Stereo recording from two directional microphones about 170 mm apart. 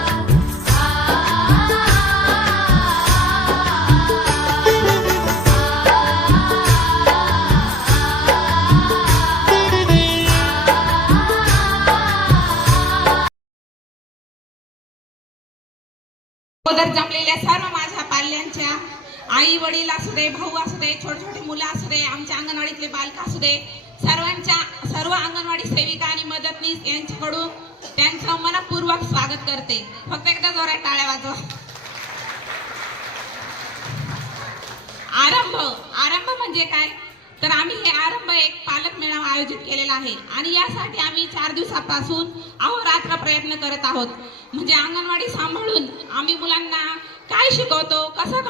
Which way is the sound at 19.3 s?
35° right (ahead or behind).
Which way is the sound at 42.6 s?
25° right (ahead or behind).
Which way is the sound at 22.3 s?
35° right (ahead or behind).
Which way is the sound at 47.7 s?
Centre (ahead or behind).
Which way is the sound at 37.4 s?
25° right (ahead or behind).